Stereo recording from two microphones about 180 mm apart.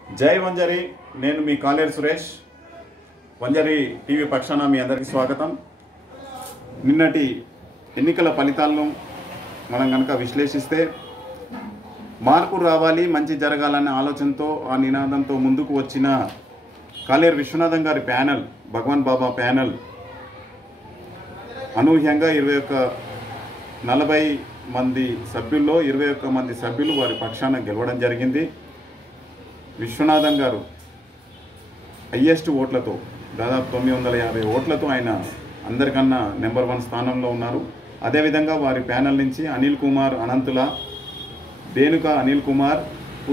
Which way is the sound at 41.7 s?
15° right (ahead or behind).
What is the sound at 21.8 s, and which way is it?
A man's voice, 15° right (ahead or behind).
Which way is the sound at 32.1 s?
15° right (ahead or behind).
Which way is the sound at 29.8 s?
10° right (ahead or behind).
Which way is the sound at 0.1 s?
15° right (ahead or behind).